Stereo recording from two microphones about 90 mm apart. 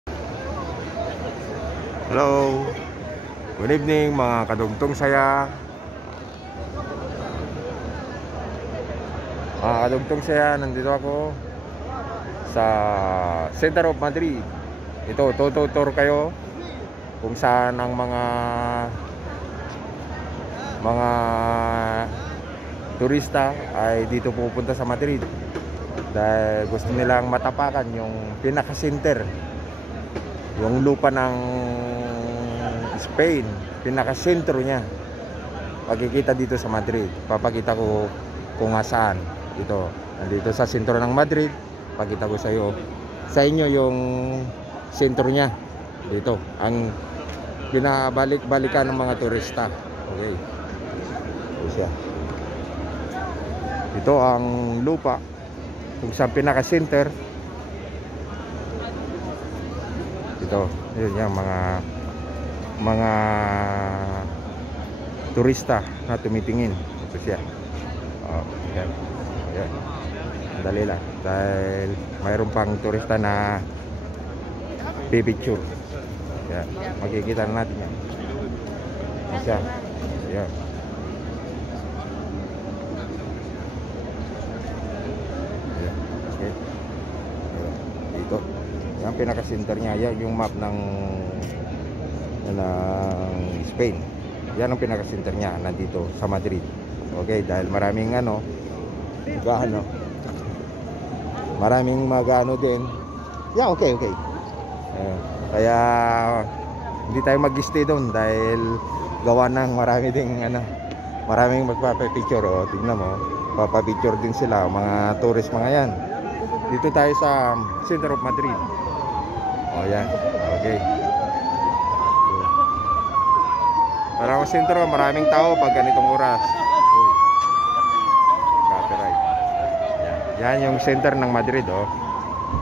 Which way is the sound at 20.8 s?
20° left (ahead or behind).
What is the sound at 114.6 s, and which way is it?
Speech, 65° left (ahead or behind).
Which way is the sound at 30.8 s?
30° left (ahead or behind).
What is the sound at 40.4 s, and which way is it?
Speech, 45° left (ahead or behind).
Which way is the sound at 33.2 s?
35° left (ahead or behind).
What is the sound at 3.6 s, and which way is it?
Speech, 20° left (ahead or behind).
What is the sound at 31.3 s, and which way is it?
Speech, 45° left (ahead or behind).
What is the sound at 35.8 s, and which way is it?
Speech, 35° left (ahead or behind).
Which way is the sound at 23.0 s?
20° left (ahead or behind).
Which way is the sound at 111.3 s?
40° left (ahead or behind).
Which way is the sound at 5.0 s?
25° left (ahead or behind).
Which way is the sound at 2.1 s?
Centre (ahead or behind).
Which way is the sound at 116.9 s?
85° left.